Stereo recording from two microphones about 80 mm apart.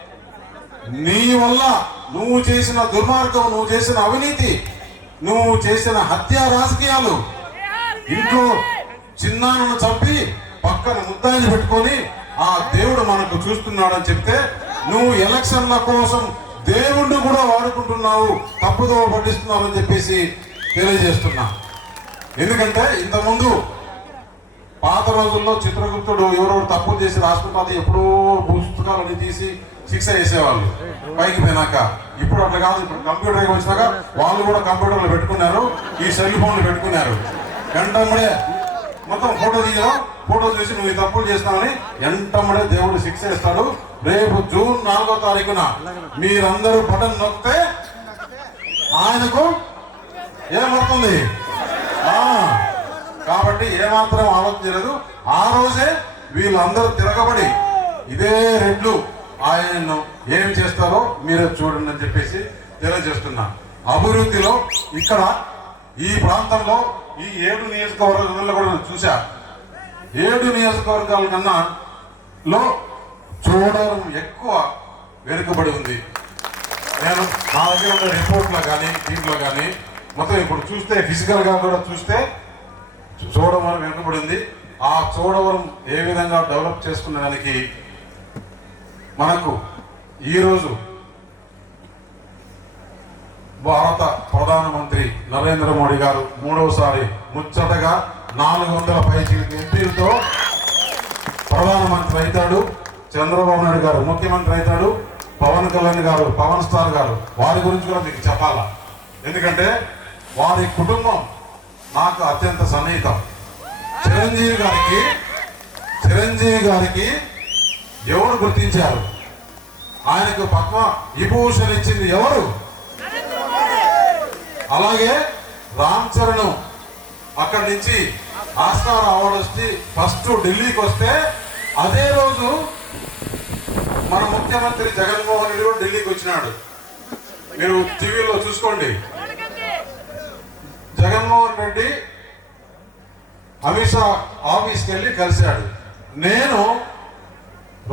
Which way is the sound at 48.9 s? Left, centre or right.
Right.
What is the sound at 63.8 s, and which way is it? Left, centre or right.
A man's voice, right.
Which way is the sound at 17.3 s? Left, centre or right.
Right.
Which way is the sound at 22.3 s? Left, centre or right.
Right.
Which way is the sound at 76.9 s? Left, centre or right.
Right.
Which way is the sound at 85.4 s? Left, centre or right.
Right.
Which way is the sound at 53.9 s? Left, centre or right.
Right.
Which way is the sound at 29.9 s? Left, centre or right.
Right.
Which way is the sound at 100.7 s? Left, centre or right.
Left.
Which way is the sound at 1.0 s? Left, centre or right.
Right.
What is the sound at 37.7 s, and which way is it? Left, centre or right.
A man's voice, right.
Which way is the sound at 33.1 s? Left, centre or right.
Right.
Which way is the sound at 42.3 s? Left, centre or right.
Right.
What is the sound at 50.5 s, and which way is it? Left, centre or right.
A man's voice, right.